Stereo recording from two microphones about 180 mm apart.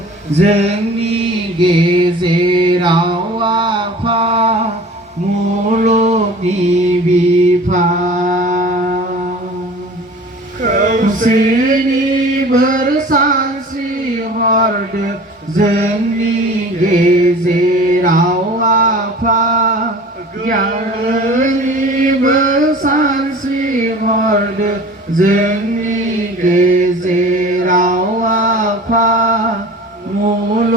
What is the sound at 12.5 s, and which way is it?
Singing, 45° right (ahead or behind).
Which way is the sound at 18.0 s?
50° right (ahead or behind).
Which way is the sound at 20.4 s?
50° right (ahead or behind).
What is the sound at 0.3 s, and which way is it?
Mantra, 35° right (ahead or behind).